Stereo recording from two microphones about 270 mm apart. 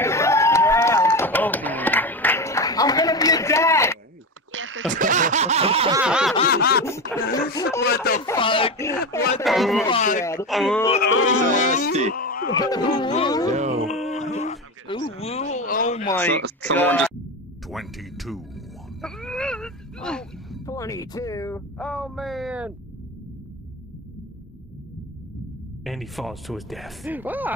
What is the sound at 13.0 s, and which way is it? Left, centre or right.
Speech, centre.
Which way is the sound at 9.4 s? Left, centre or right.
Centre.